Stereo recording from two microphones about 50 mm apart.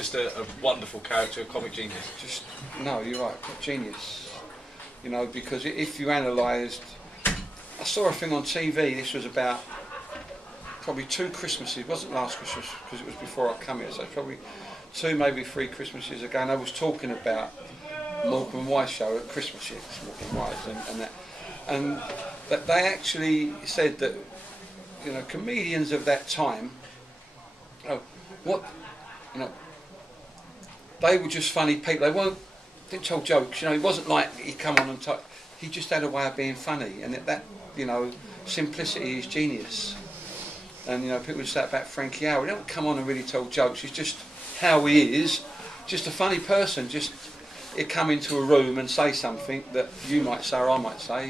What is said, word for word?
Just a, a wonderful character, a comic genius. Just no, you're right, genius. You know, because if you analysed, I saw a thing on T V. This was about probably two Christmases. It wasn't last Christmas because it was before I come here. So probably two, maybe three Christmases ago. And I was talking about Morecambe and Wise show at Christmas. Yes, Morecambe and Wise, and, and that, and that they actually said that, you know, comedians of that time, oh, what, you know. They were just funny people. They weren't, didn't tell jokes. You know, it wasn't like he'd come on and talk. He just had a way of being funny, and that, that, you know, simplicity is genius. And you know, people say about Frankie Howerd. He don't come on and really tell jokes. He's just how he is, just a funny person. Just he'd come into a room and say something that you might say or I might say.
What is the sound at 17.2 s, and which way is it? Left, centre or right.
A man's voice, centre.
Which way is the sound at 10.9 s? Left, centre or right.
Centre.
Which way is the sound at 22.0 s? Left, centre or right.
Centre.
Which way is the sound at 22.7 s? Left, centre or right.
Centre.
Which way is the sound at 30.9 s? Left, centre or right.
Centre.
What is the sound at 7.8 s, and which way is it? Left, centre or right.
Speech, centre.